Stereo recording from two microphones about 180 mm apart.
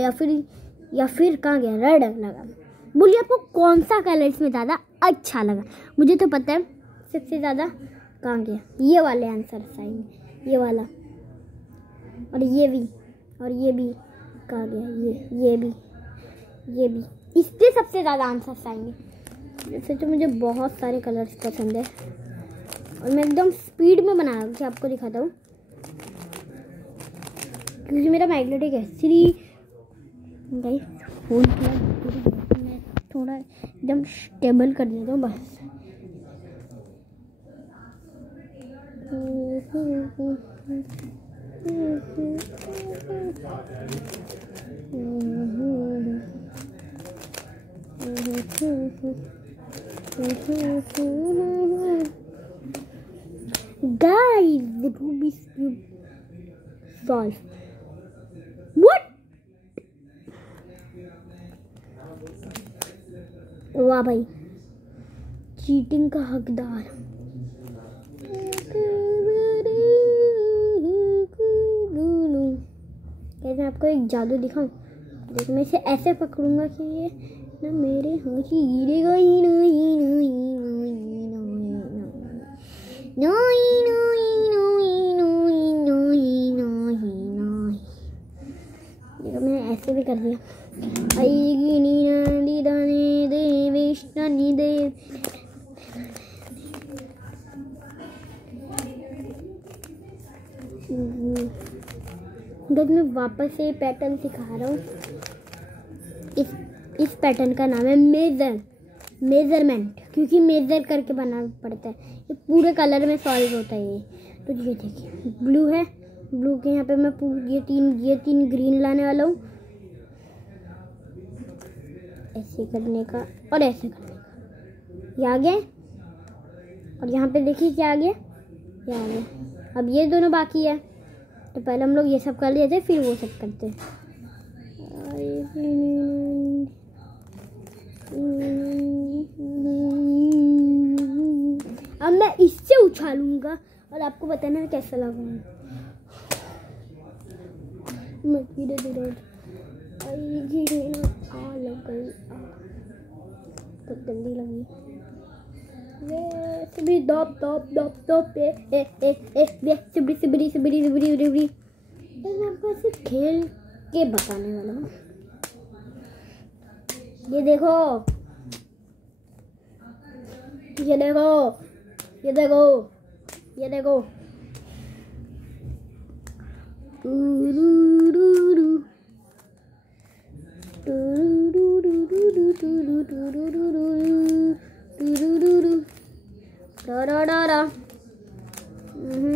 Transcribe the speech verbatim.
या फिर या फिर कहाँ गया, रेड लगा। बोलिए आपको कौन सा कलर इसमें ज़्यादा अच्छा लगा? मुझे तो पता है सबसे ज़्यादा कहाँ गया, ये वाले आंसर आएंगे, ये वाला और ये भी और ये भी कहाँ गया, ये ये भी ये भी इसके सबसे ज़्यादा आंसर आएंगे। वैसे तो मुझे बहुत सारे कलर्स पसंद है और मैं एकदम स्पीड में बना के आपको दिखाता हूँ क्योंकि मेरा मैग्नेटिक है। थ्री गाइस फोन मैं थोड़ा एकदम स्टेबल कर देता हूँ बस। Guys, the Rubik's Cube solved. What? वाह भाई, चीटिंग का हकदार। मैं आपको एक जादू दिखाऊं? देख, मैं इसे ऐसे पकड़ूंगा कि ये ना मेरे हाथ से गिरेगा ही नहीं नहीं नहीं नहीं नहीं नहीं। देखो मैंने ऐसे भी कर दिया। गज मैं वापस से पैटर्न सिखा रहा हूँ। इस इस पैटर्न का नाम है मेजर मेजरमेंट, क्योंकि मेजर करके बनाना पड़ता है। ये पूरे कलर में सॉल्व होता है ये। तो ये देखिए ब्लू है, ब्लू के यहाँ पे मैं ये तीन ये तीन ग्रीन लाने वाला हूँ, ऐसे करने का और ऐसे करने का। ये आ गया और यहाँ पे देखिए क्या आ गया, ये आ गया। अब ये दोनों बाकी है, तो पहले हम लोग ये सब कर लेते हैं फिर वो सब करते हैं। अब मैं इससे उछालूंगा और आपको बताना मैं कैसा लगाऊंगा। मैं धीरे धीरे आ लग गई, तो जल्दी लगी वैसे भी दब दब दब दब ए ए ए ए सिबड़ी सिबड़ी सिबड़ी सिबड़ी सिबड़ी। मैं आपको ऐसे खेल के बताने वाला हूँ। ये देखो ये देखो ये देखो ये देखो रा रा रा।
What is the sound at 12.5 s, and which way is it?
A child's voice, 15° right (ahead or behind).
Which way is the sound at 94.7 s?
5° right (ahead or behind).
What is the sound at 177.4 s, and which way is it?
Humming, 10° right (ahead or behind).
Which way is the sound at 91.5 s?
10° right (ahead or behind).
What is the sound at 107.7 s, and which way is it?
A child's voice, 20° right (ahead or behind).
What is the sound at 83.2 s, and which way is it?
A child's voice, 20° right (ahead or behind).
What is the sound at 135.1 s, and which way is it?
A woman's voice, 10° right (ahead or behind).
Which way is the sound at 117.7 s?
5° right (ahead or behind).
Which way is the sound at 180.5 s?
5° right (ahead or behind).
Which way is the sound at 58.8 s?
10° right (ahead or behind).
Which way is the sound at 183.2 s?
10° right (ahead or behind).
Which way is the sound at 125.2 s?
5° right (ahead or behind).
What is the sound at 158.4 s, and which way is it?
A child's voice, 15° right (ahead or behind).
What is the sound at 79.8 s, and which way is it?
Music, 5° right (ahead or behind).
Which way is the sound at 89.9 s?
15° right (ahead or behind).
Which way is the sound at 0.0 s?
Centre (ahead or behind).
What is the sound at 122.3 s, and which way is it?
A woman's voice, 5° right (ahead or behind).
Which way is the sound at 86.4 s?
5° right (ahead or behind).